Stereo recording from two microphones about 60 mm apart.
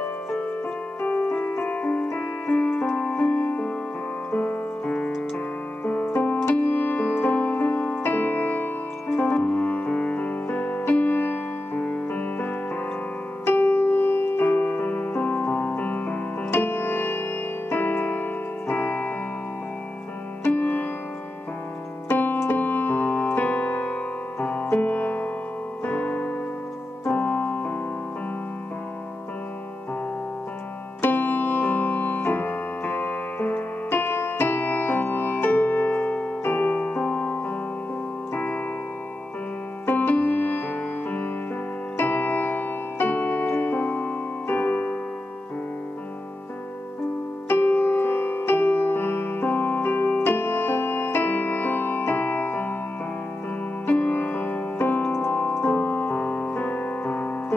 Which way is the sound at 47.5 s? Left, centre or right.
Left.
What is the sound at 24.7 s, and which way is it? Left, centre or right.
Music, left.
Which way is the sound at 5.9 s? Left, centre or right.
Left.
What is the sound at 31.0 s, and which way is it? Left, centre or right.
Piano, left.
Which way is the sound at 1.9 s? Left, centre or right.
Left.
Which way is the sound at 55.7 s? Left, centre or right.
Left.